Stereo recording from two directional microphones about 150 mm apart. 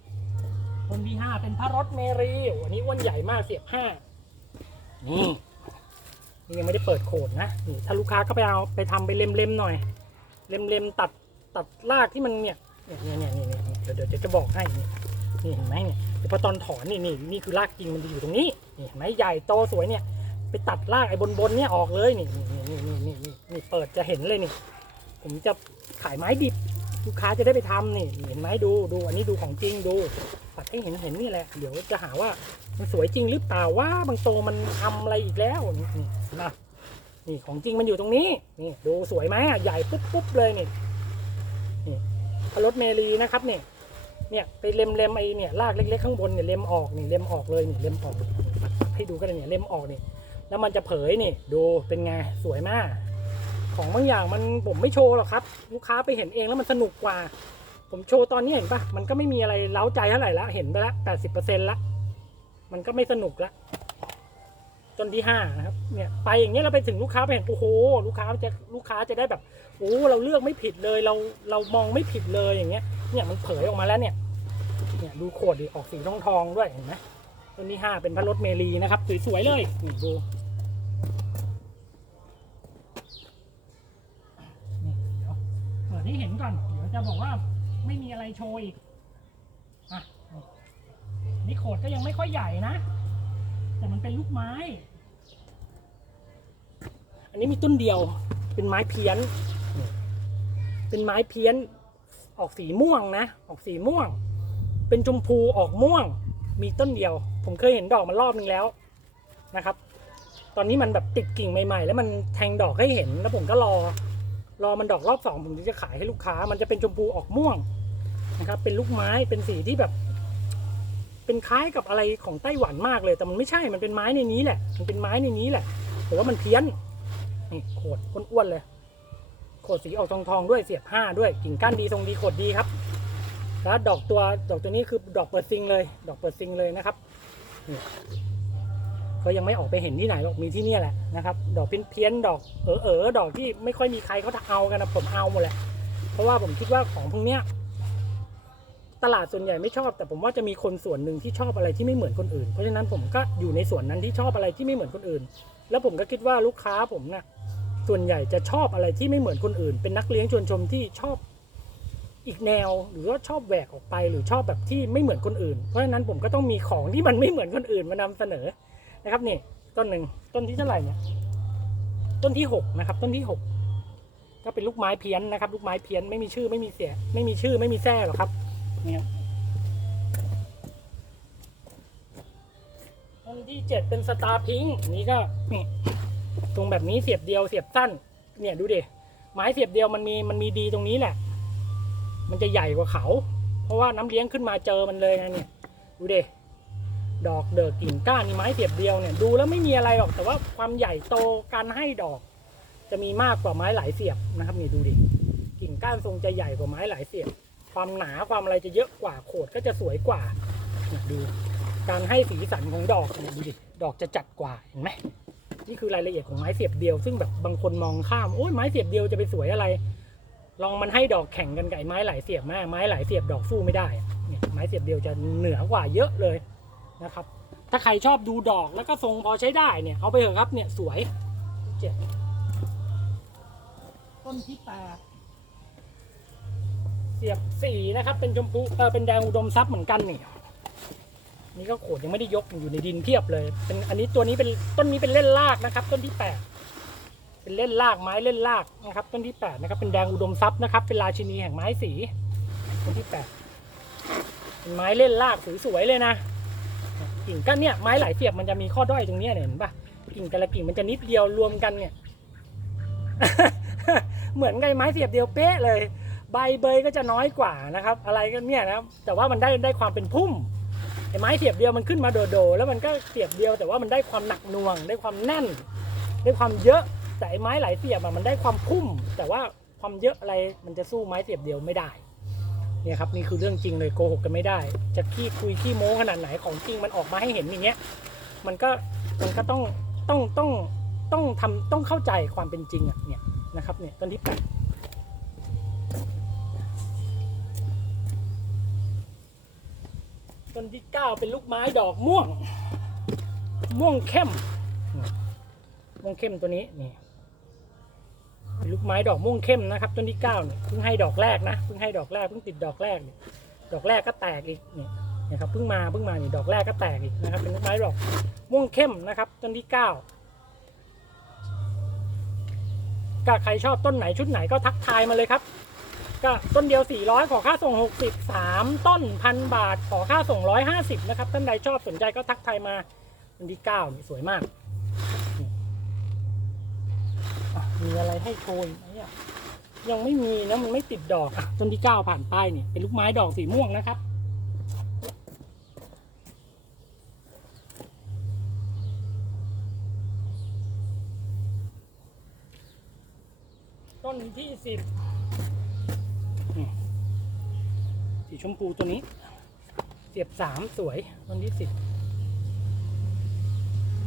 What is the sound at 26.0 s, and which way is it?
Speech, 20° left (ahead or behind).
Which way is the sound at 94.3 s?
10° right (ahead or behind).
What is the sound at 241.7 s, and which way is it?
Speech, 10° left (ahead or behind).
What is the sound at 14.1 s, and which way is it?
Speech, 15° left (ahead or behind).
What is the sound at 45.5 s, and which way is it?
Speech, 20° left (ahead or behind).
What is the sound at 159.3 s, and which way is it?
Speech, 20° left (ahead or behind).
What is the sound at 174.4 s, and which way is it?
Speech, 10° left (ahead or behind).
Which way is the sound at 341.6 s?
30° left (ahead or behind).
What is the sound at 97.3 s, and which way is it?
Speech, 40° left (ahead or behind).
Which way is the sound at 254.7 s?
10° left (ahead or behind).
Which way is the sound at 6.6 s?
15° left (ahead or behind).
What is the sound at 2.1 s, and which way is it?
Speech, 20° left (ahead or behind).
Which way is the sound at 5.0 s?
30° left (ahead or behind).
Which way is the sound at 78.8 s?
35° left (ahead or behind).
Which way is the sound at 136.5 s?
20° left (ahead or behind).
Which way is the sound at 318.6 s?
15° left (ahead or behind).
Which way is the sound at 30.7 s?
20° left (ahead or behind).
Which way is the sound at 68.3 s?
15° left (ahead or behind).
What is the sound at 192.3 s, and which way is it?
Speech, 10° left (ahead or behind).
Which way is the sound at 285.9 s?
15° left (ahead or behind).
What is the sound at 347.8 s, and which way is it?
Vehicle, 15° right (ahead or behind).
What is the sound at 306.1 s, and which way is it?
Speech, 15° left (ahead or behind).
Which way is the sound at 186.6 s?
15° left (ahead or behind).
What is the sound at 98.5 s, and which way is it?
Speech, 20° left (ahead or behind).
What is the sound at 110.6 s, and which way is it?
Speech, 20° left (ahead or behind).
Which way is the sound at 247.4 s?
15° left (ahead or behind).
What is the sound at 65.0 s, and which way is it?
Speech, 15° left (ahead or behind).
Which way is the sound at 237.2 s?
20° left (ahead or behind).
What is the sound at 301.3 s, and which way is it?
Speech, 30° left (ahead or behind).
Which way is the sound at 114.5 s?
20° left (ahead or behind).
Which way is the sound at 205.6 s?
20° left (ahead or behind).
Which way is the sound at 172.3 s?
15° left (ahead or behind).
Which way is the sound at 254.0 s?
35° right (ahead or behind).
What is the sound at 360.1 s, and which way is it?
Speech, 10° left (ahead or behind).